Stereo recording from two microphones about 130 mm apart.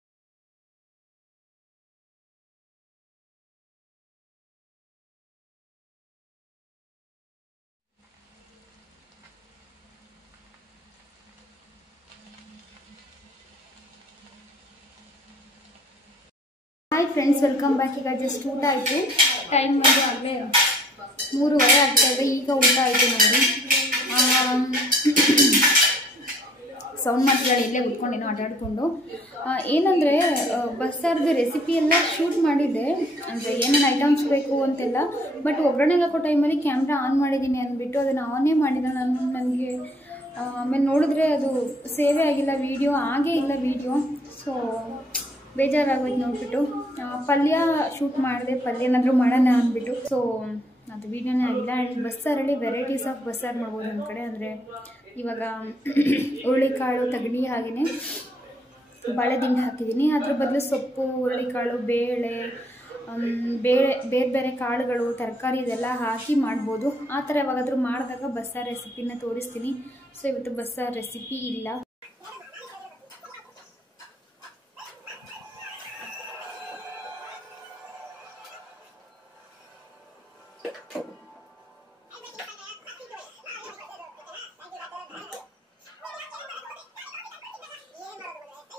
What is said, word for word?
Hi friends, welcome back. ಈಗ just ಊಟ ಆಯಿತು. ಟೈಮ್ ಬಂದು ಆಗಲೇ ಮೂರುವರೆ ಆಗ್ತಾಯಿದೆ. ಈಗ ಊಟ ಆಯಿತು ನೋಡಿ. ಸೌಂಡ್ ಮಾತುಗಳು ಇಲ್ಲೇ ಉಟ್ಕೊಂಡೇನೋ ಆಟಾಡಿಕೊಂಡು. ಏನಂದರೆ ಬಸ್ಸಾರ್ದು ರೆಸಿಪಿ ಎಲ್ಲ ಶೂಟ್ ಮಾಡಿದ್ದೆ, ಅಂದರೆ ಏನೇನು ಐಟಮ್ಸ್ ಬೇಕು ಅಂತೆಲ್ಲ. ಬಟ್ ಒಗ್ಗರಣೆ ಹಾಕೋ ಟೈಮಲ್ಲಿ ಕ್ಯಾಮ್ರಾ ಆನ್ ಮಾಡಿದ್ದೀನಿ ಅಂದ್ಬಿಟ್ಟು ಅದನ್ನು ಆನೇ ಮಾಡಿದ ನಾನು ನನಗೆ ಆಮೇಲೆ ನೋಡಿದ್ರೆ ಅದು ಸೇವೇ ಆಗಿಲ್ಲ ವೀಡಿಯೋ, ಆಗೇ ಇಲ್ಲ ವೀಡಿಯೋ. ಸೊ ಬೇಜಾರಾಗೋಯ್ತು ನೋಡ್ಬಿಟ್ಟು. ಪಲ್ಯ ಶೂಟ್ ಮಾಡಿದೆ, ಪಲ್ಯ ಏನಾದರೂ ಮಾಡೋಣ ಅಂದ್ಬಿಟ್ಟು. ಸೊ ಅದು ವೀಡಿಯೋನೇ ಆಗಿಲ್ಲ. ಆ್ಯಂಡ್ ಬಸ್ಸಾರಲ್ಲಿ ವೆರೈಟೀಸ್ ಆಫ್ ಬಸ್ಸಾರು ಮಾಡ್ಬೋದು ನಮ್ಮ ಕಡೆ. ಅಂದರೆ ಇವಾಗ ಹುರುಳಿಕಾಳು ತಗಡಿ ಹಾಗೆಯೇ ಬಾಳೆದಿಂಡು ಹಾಕಿದ್ದೀನಿ. ಅದ್ರ ಬದಲು ಸೊಪ್ಪು, ಹುರುಳಿಕಾಳು, ಬೇಳೆ, ಬೇಳೆ ಬೇರೆ ಬೇರೆ ಕಾಳುಗಳು, ತರಕಾರಿ ಇದೆಲ್ಲ ಹಾಕಿ ಮಾಡ್ಬೋದು. ಆ ಥರ ಯಾವಾಗಾದರೂ ಮಾಡಿದಾಗ ಬಸ್ಸಾರು ರೆಸಿಪಿನ ತೋರಿಸ್ತೀನಿ. ಸೊ ಇವತ್ತು ಬಸ್ಸಾರು ರೆಸಿಪಿ ಇಲ್ಲ.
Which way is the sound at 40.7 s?
10° left (ahead or behind).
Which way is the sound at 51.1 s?
15° left (ahead or behind).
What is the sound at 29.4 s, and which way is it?
A woman's voice, 10° left (ahead or behind).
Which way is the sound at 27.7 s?
75° left (ahead or behind).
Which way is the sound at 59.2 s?
20° left (ahead or behind).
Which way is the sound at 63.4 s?
15° left (ahead or behind).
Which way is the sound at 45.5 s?
15° left (ahead or behind).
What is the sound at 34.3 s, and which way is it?
A woman's voice, 20° left (ahead or behind).